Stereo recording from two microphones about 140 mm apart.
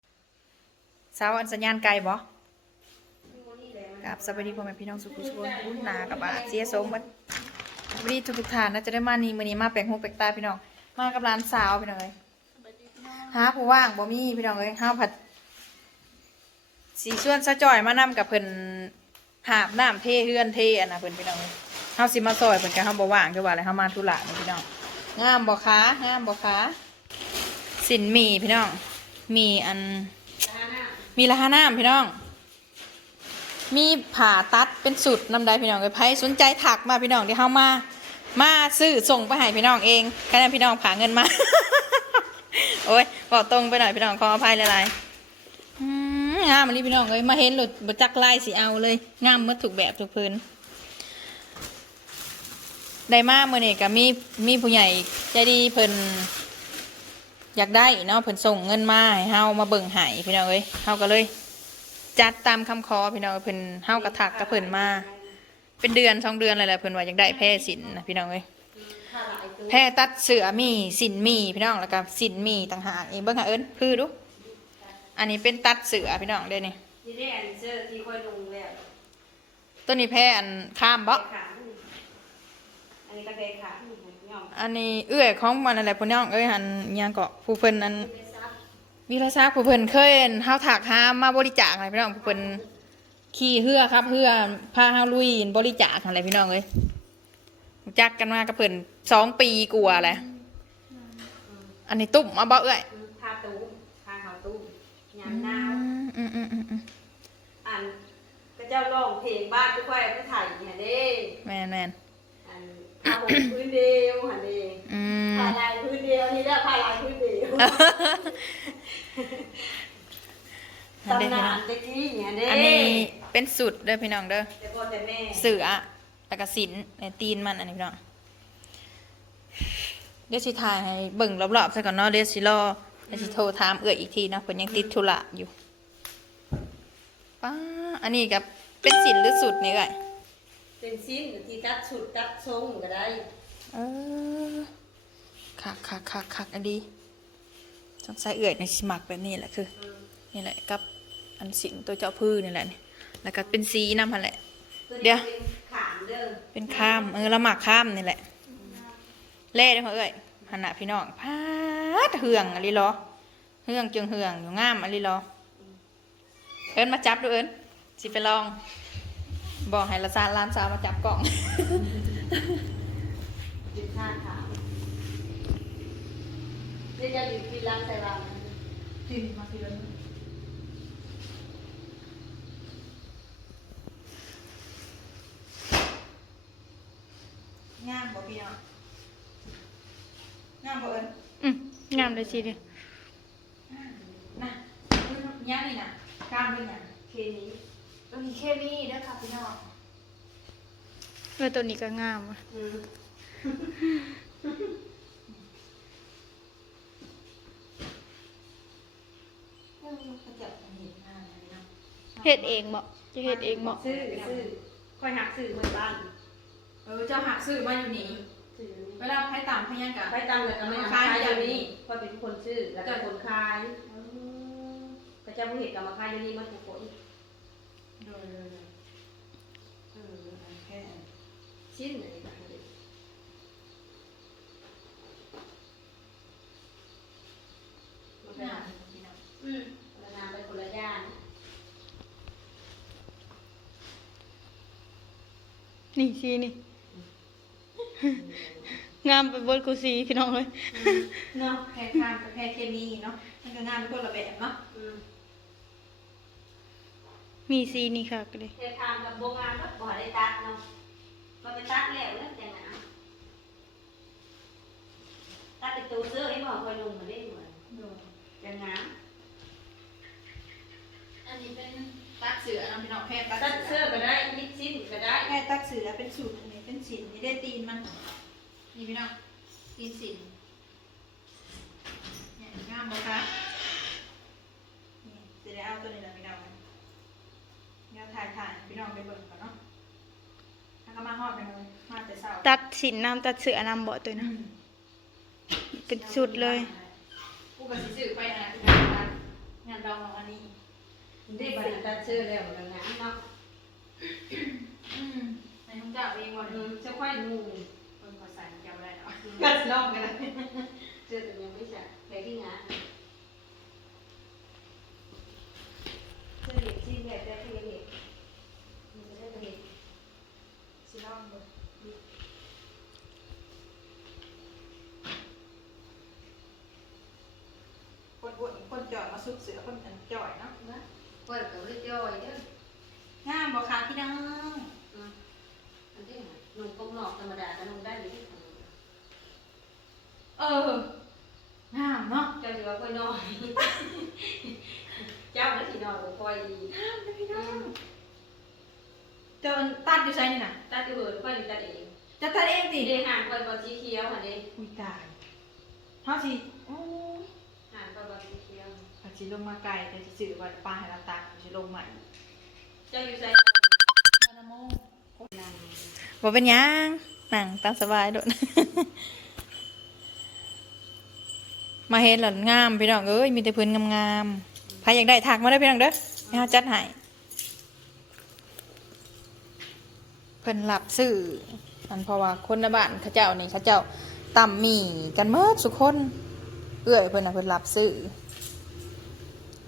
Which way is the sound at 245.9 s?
20° left (ahead or behind).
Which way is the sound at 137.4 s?
10° right (ahead or behind).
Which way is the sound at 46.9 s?
55° right (ahead or behind).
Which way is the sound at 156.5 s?
5° right (ahead or behind).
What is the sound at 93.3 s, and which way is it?
A woman's voice, 50° right (ahead or behind).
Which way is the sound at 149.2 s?
15° right (ahead or behind).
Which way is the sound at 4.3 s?
5° left (ahead or behind).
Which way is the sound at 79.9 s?
15° right (ahead or behind).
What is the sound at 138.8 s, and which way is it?
Speech, 5° right (ahead or behind).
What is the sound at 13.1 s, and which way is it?
A child's voice, 25° left (ahead or behind).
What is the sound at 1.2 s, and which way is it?
A woman's voice, centre (ahead or behind).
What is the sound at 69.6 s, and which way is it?
A woman's voice, 5° right (ahead or behind).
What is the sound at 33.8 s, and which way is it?
A woman's voice, 35° right (ahead or behind).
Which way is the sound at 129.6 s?
15° right (ahead or behind).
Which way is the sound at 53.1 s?
20° right (ahead or behind).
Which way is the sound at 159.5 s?
10° right (ahead or behind).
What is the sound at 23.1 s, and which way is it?
Speech, centre (ahead or behind).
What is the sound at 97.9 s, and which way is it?
A woman's voice, 10° right (ahead or behind).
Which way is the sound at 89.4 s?
30° right (ahead or behind).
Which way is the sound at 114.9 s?
20° right (ahead or behind).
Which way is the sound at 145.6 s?
Centre (ahead or behind).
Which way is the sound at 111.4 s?
15° right (ahead or behind).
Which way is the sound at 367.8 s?
15° right (ahead or behind).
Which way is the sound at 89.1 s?
55° right (ahead or behind).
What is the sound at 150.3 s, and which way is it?
Speech, 5° right (ahead or behind).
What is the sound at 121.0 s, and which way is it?
A woman's voice, centre (ahead or behind).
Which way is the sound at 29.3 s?
30° right (ahead or behind).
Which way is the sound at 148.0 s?
20° right (ahead or behind).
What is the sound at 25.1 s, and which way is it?
Speech, 30° left (ahead or behind).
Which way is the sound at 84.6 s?
10° right (ahead or behind).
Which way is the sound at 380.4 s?
15° right (ahead or behind).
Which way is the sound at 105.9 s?
15° right (ahead or behind).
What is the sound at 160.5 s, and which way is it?
A woman's voice, centre (ahead or behind).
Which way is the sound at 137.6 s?
5° right (ahead or behind).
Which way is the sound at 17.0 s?
5° left (ahead or behind).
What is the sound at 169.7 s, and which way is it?
A woman's voice, 10° left (ahead or behind).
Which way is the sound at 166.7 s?
Centre (ahead or behind).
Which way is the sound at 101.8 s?
20° right (ahead or behind).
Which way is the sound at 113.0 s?
20° right (ahead or behind).